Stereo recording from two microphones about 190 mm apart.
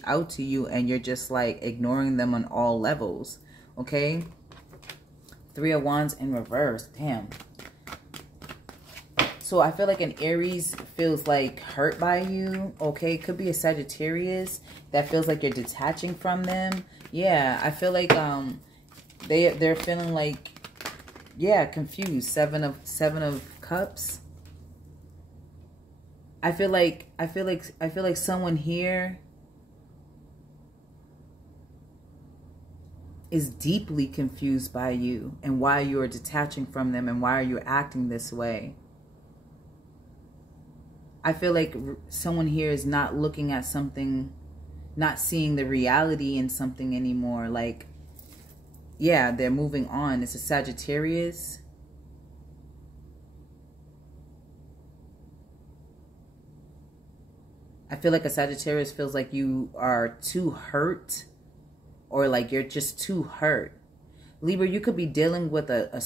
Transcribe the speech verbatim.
out to you and you're just like ignoring them on all levels. Okay. Three of Wands in reverse. Damn. So I feel like an Aries feels like hurt by you. Okay. Could be a Sagittarius that feels like you're detaching from them. Yeah. I feel like um they they're feeling like, yeah, confused. Seven of seven of cups. I feel like I feel like I feel like someone here is deeply confused by you and why you are detaching from them and why are you acting this way. I feel like someone here is not looking at something, not seeing the reality in something anymore. Like, yeah, they're moving on. It's a Sagittarius. I feel like a Sagittarius feels like you are too hurt or like you're just too hurt. Libra, you could be dealing with a, a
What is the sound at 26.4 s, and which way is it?
Speech, 20° left (ahead or behind).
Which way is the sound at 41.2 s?
20° left (ahead or behind).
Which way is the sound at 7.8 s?
5° left (ahead or behind).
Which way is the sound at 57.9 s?
20° left (ahead or behind).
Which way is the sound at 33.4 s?
20° left (ahead or behind).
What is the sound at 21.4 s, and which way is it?
Speech, 20° left (ahead or behind).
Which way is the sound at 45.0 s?
20° left (ahead or behind).